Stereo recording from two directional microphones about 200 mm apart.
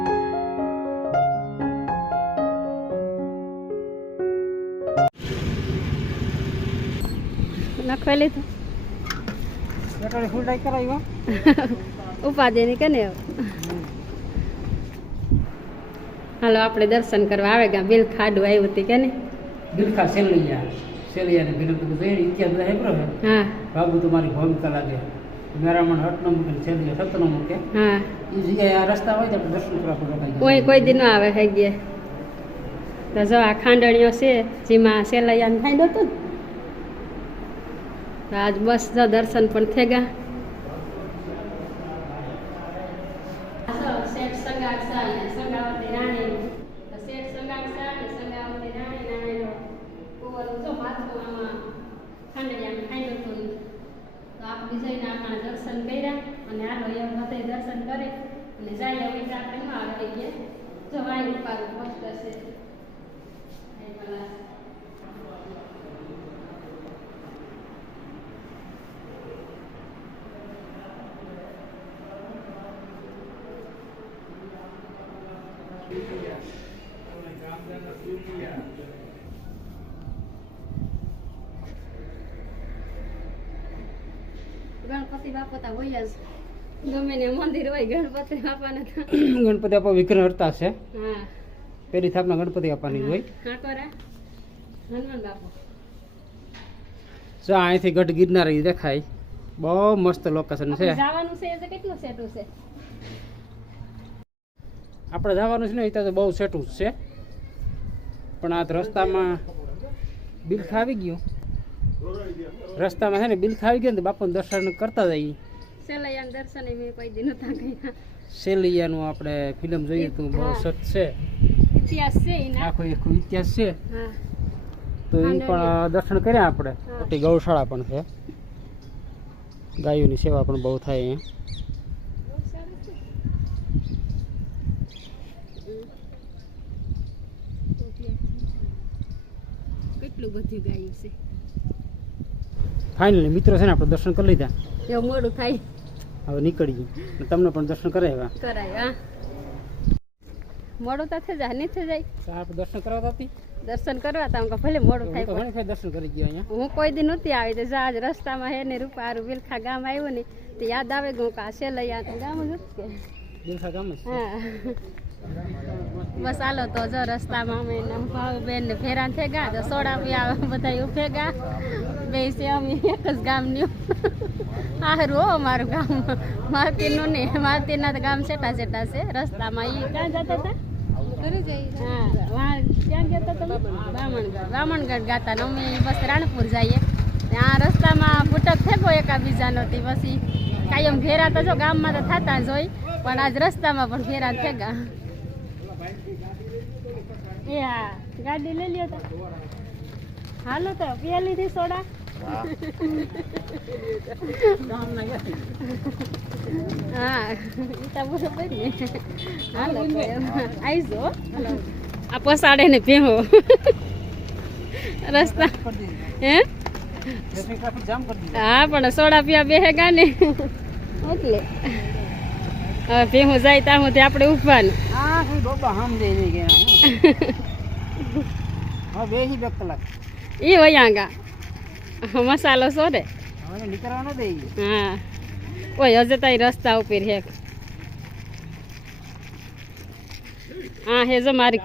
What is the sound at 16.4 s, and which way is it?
A woman's voice, 5° right (ahead or behind).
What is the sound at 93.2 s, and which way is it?
A woman's voice, 50° right (ahead or behind).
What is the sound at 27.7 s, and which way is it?
A woman's voice, 5° right (ahead or behind).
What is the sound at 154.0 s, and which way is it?
A woman's voice, 10° right (ahead or behind).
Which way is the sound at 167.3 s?
15° right (ahead or behind).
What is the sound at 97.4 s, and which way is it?
Speech, centre (ahead or behind).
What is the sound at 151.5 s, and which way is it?
Speech, 15° right (ahead or behind).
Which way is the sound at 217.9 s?
5° right (ahead or behind).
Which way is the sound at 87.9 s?
50° right (ahead or behind).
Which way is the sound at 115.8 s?
60° left (ahead or behind).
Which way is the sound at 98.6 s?
15° right (ahead or behind).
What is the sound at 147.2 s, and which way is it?
Speech, 5° left (ahead or behind).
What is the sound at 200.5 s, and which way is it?
Speech, 5° left (ahead or behind).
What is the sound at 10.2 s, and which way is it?
A man's voice, 10° right (ahead or behind).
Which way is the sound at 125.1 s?
15° right (ahead or behind).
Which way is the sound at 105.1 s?
5° left (ahead or behind).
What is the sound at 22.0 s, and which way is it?
A woman's voice, 10° right (ahead or behind).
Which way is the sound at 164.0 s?
Centre (ahead or behind).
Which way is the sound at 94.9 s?
50° right (ahead or behind).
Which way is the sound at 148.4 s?
10° right (ahead or behind).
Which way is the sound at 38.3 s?
Centre (ahead or behind).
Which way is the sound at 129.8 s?
10° right (ahead or behind).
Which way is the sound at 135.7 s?
45° left (ahead or behind).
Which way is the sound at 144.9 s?
10° right (ahead or behind).